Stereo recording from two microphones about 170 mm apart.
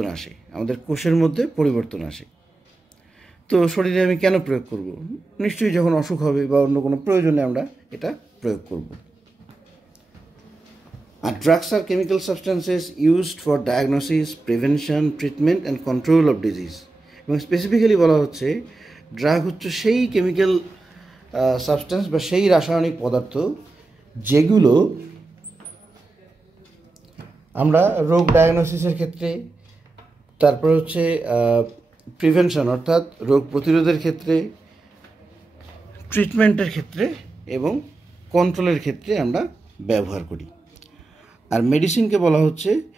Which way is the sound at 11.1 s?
Centre (ahead or behind).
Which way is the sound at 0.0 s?
Centre (ahead or behind).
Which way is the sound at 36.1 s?
10° left (ahead or behind).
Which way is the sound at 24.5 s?
25° right (ahead or behind).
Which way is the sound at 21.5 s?
Centre (ahead or behind).